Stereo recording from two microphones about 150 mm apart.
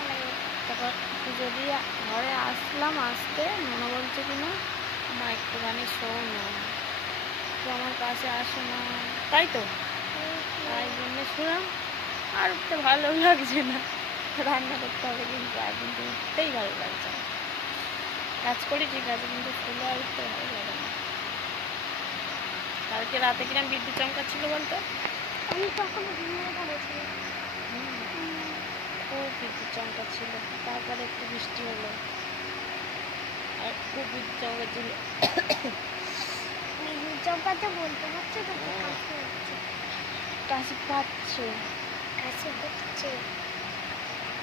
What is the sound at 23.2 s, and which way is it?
Speech, 15° right (ahead or behind).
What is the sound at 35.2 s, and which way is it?
Cough, 25° right (ahead or behind).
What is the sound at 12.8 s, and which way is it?
Speech, 20° right (ahead or behind).